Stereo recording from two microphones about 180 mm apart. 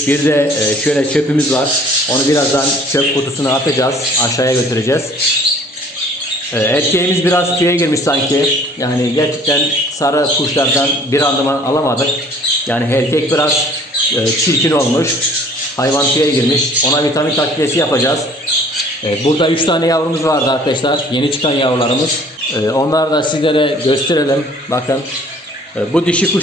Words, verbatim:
Bir de şöyle çöpümüz var. Onu birazdan çöp kutusuna atacağız. Aşağıya götüreceğiz. Erkeğimiz biraz tüye girmiş sanki. Yani gerçekten sarı kuşlardan bir randıman alamadık. Yani erkek biraz çirkin olmuş. Hayvan tüye girmiş. Ona vitamin takviyesi yapacağız. Burada üç tane yavrumuz vardı arkadaşlar. Yeni çıkan yavrularımız. Onları da sizlere gösterelim. Bakın. Bu dişi kuş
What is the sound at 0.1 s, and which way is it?
A man's voice, 15° left (ahead or behind).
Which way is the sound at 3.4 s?
15° left (ahead or behind).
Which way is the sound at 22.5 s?
20° left (ahead or behind).